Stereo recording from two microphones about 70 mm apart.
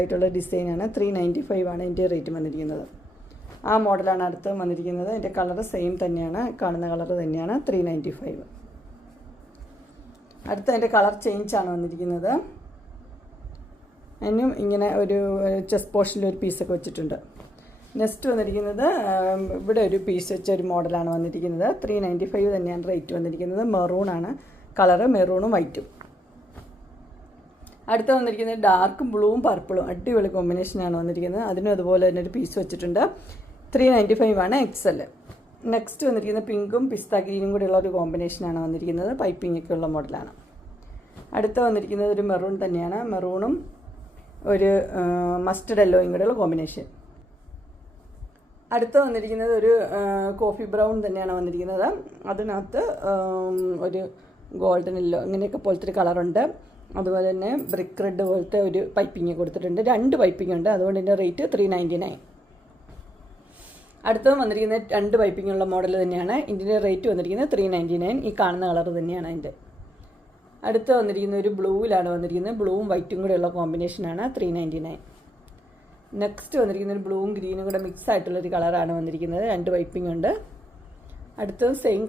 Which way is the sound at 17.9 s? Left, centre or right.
Left.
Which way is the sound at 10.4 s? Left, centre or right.
Left.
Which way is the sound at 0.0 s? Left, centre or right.
Left.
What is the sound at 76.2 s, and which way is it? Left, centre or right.
A woman's voice, right.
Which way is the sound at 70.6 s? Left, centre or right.
Right.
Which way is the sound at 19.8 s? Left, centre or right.
Centre.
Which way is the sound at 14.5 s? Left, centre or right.
Left.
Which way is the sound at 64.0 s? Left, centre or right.
Right.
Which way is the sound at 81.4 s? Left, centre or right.
Right.